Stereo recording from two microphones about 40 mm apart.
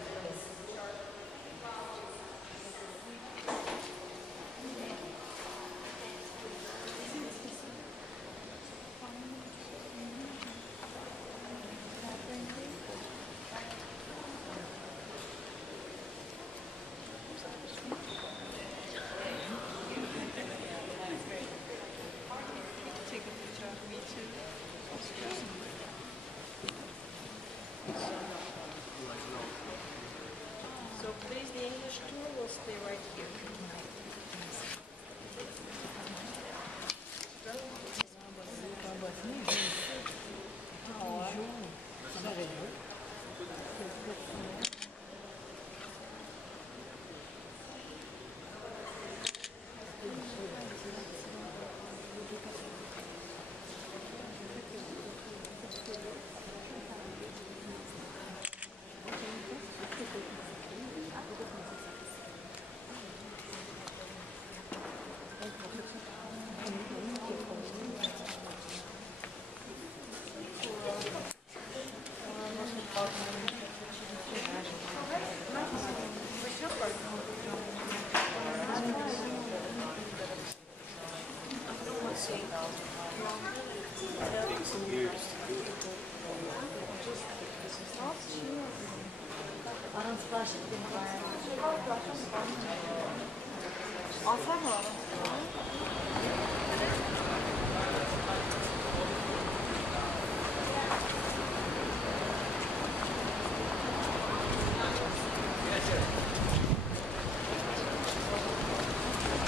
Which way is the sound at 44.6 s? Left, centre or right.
Centre.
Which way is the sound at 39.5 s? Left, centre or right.
Right.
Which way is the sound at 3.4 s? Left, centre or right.
Centre.